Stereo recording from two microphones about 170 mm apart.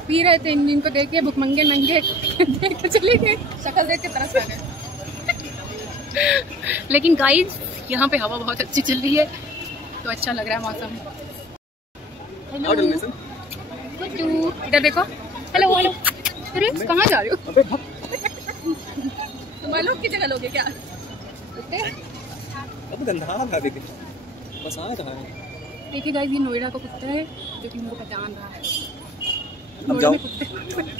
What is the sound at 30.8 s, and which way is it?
Speech, 45° right (ahead or behind).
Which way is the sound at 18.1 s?
45° right (ahead or behind).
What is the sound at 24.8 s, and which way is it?
Speech, 35° left (ahead or behind).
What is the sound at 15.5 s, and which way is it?
Vehicle, 5° right (ahead or behind).